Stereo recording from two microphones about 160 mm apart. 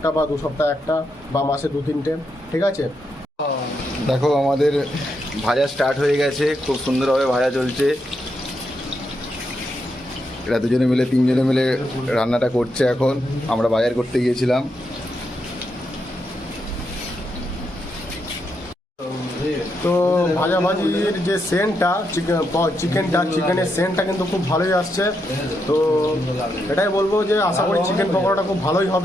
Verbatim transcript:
একটা বা দু সপ্তাহ একটা বা মাসে দু তিনটে, ঠিক আছে। দেখো আমাদের ভাজা স্টার্ট হয়ে গেছে, খুব সুন্দরভাবে ভাজা চলছে। এরা দুজনে মিলে তিনজনে মিলে রান্নাটা করছে। এখন আমরা বাজার করতে গিয়েছিলাম। তো ভাজাভাজির যে সেন্টটা চিকেনটা চিকেনের সেন্টটা কিন্তু খুব ভালোই আসছে। তো এটাই বলবো যে আশা করি চিকেন পকোড়াটা খুব ভালোই হবে।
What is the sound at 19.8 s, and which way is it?
Speech, 15° left (ahead or behind).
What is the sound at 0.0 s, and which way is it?
A man's voice, 15° left (ahead or behind).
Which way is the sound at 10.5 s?
Centre (ahead or behind).